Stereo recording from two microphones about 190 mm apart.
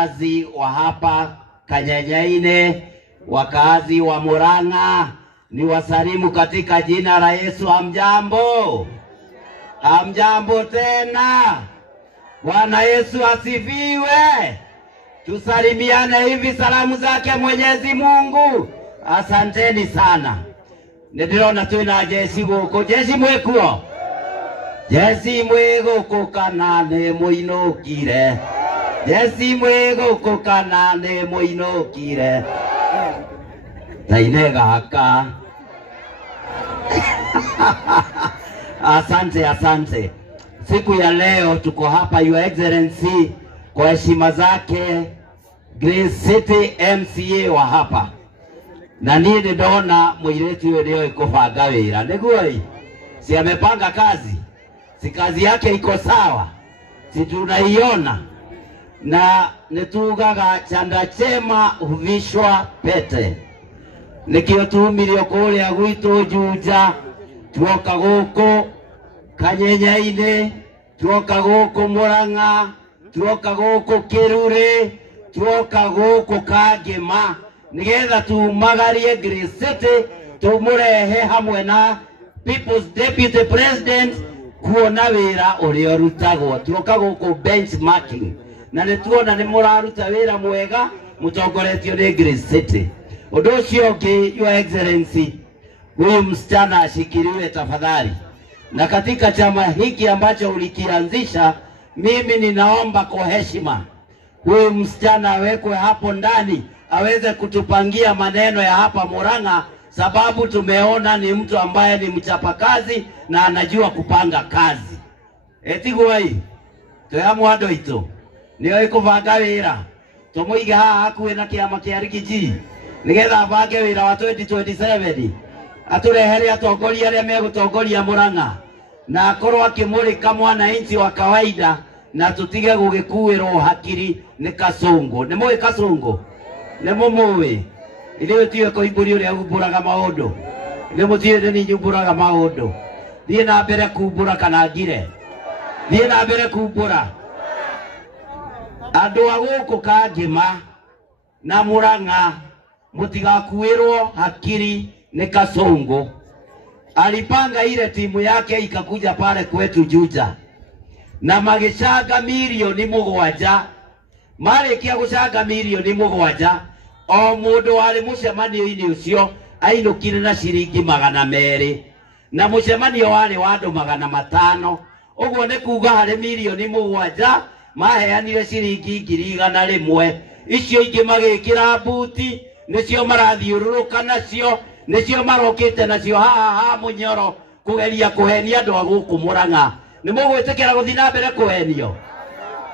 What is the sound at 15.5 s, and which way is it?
Music, 30° right (ahead or behind).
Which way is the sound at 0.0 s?
30° right (ahead or behind).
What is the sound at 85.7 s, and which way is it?
A man's voice, 30° right (ahead or behind).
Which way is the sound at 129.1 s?
30° right (ahead or behind).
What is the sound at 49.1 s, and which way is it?
A man's voice, 30° right (ahead or behind).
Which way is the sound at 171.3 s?
30° right (ahead or behind).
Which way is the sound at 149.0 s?
30° right (ahead or behind).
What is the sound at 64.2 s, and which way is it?
A man's voice, 30° right (ahead or behind).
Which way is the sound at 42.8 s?
30° right (ahead or behind).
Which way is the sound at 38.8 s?
30° right (ahead or behind).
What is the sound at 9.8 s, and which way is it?
Music, 30° right (ahead or behind).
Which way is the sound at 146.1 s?
30° right (ahead or behind).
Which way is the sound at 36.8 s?
30° right (ahead or behind).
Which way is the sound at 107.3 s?
30° right (ahead or behind).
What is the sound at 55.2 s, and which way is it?
Music, 30° right (ahead or behind).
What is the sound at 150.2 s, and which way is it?
A man's voice, 30° right (ahead or behind).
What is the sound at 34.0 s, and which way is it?
Speech, 30° right (ahead or behind).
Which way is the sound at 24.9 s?
30° right (ahead or behind).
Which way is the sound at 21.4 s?
30° right (ahead or behind).